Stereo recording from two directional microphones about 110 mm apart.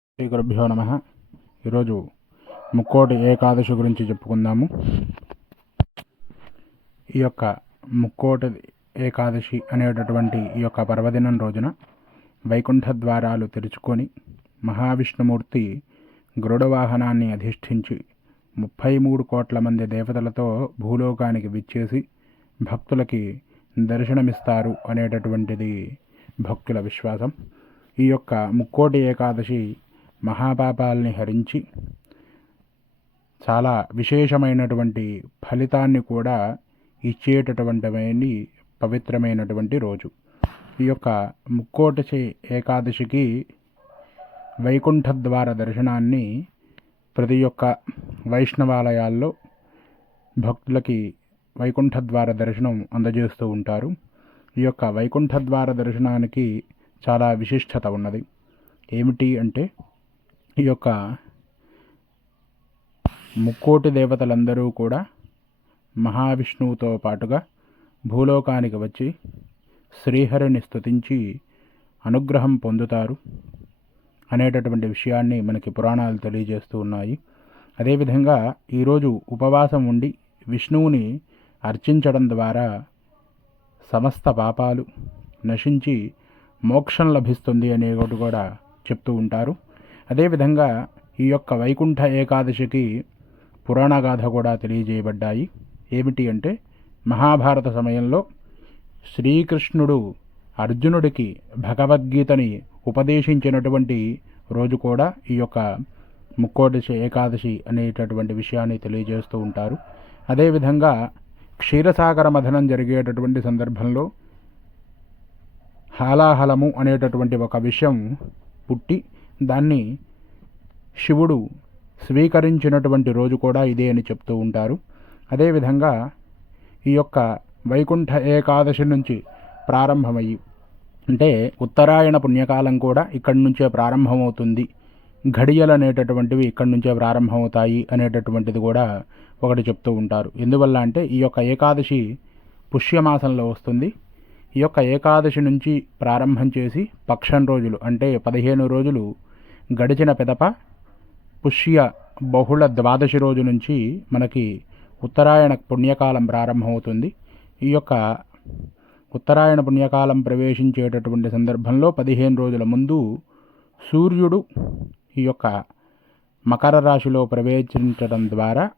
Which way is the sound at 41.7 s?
35° left (ahead or behind).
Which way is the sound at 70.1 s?
30° left (ahead or behind).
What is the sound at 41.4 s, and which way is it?
Speech, 25° left (ahead or behind).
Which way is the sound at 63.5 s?
25° left (ahead or behind).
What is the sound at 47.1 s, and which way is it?
Speech, 25° left (ahead or behind).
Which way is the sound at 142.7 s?
25° left (ahead or behind).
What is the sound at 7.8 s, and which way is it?
Speech, 15° left (ahead or behind).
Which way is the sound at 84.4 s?
40° left (ahead or behind).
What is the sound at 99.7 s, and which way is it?
Speech, 20° left (ahead or behind).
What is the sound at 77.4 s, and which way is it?
Speech, 25° left (ahead or behind).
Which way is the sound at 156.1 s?
30° left (ahead or behind).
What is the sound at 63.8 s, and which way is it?
Speech, 35° left (ahead or behind).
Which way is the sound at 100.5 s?
35° left (ahead or behind).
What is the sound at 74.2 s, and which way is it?
Speech, 25° left (ahead or behind).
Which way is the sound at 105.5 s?
35° left (ahead or behind).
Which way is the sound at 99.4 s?
30° left (ahead or behind).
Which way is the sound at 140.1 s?
45° left (ahead or behind).